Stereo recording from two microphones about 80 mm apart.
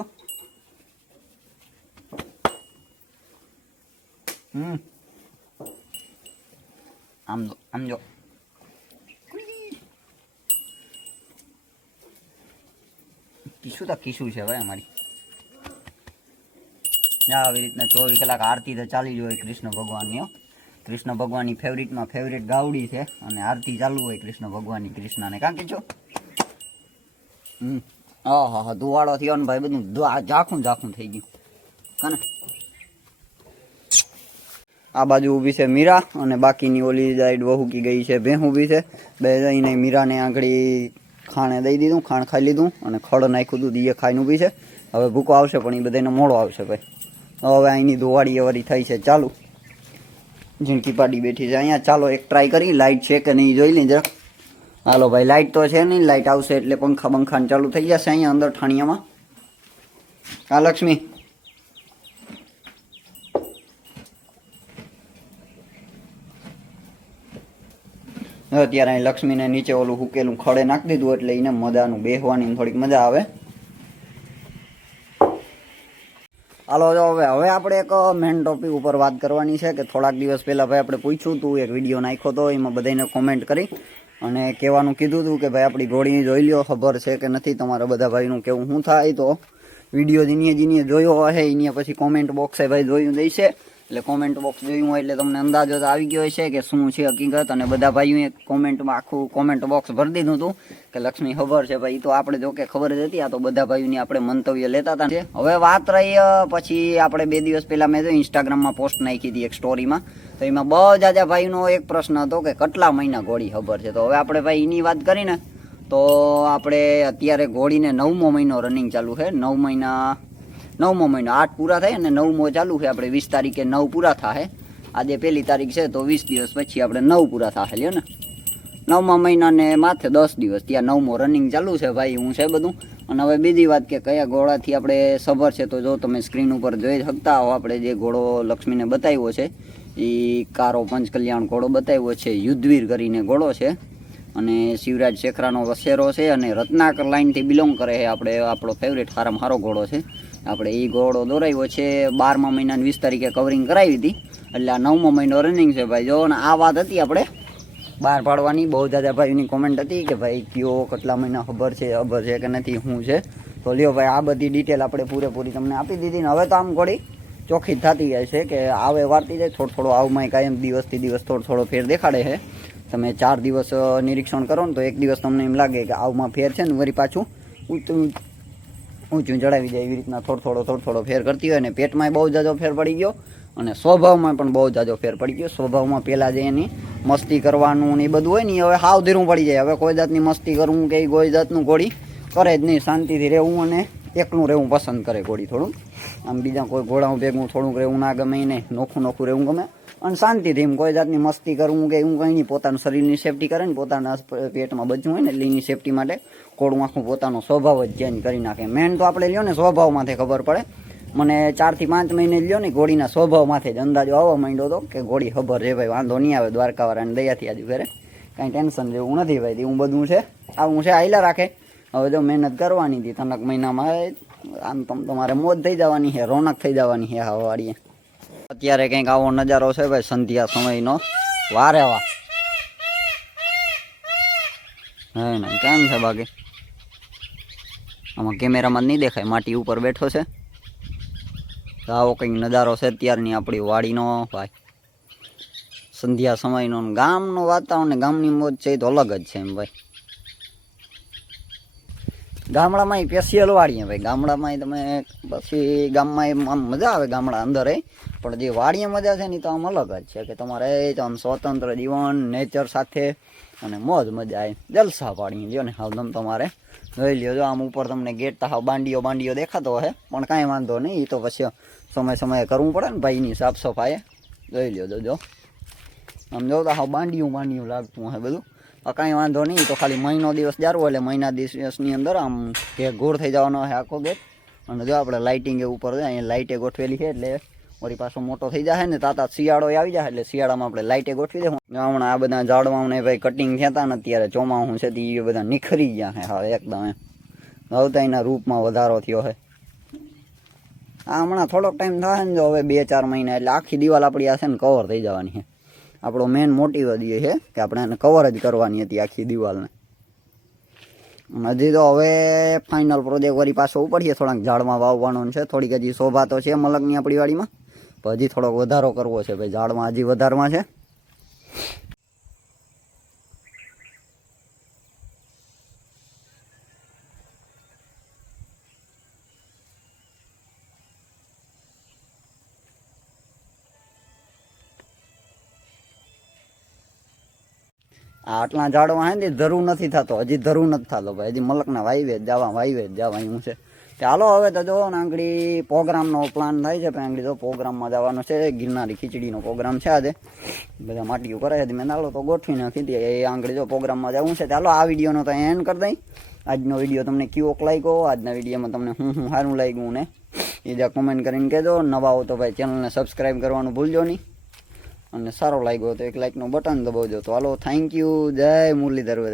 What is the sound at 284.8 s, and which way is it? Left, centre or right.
Speech, centre.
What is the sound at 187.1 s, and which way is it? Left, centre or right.
Speech, centre.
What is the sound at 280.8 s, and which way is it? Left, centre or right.
Speech, centre.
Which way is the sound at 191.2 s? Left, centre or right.
Centre.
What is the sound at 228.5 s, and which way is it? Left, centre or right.
Speech, centre.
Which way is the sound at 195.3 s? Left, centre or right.
Right.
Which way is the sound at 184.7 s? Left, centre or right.
Centre.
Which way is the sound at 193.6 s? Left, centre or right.
Right.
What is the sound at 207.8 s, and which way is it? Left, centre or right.
Speech, right.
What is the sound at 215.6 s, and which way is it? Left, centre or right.
Speech, centre.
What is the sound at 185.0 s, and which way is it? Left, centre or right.
Speech, right.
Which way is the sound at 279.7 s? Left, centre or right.
Centre.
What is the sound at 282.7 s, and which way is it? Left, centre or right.
Speech, centre.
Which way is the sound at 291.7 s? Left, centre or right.
Centre.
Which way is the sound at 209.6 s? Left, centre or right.
Centre.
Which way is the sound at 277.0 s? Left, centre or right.
Centre.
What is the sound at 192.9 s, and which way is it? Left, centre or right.
Speech, right.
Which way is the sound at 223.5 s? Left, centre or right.
Centre.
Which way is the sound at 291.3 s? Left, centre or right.
Right.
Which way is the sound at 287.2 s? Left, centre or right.
Centre.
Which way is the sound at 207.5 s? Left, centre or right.
Right.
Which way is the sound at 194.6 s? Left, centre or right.
Centre.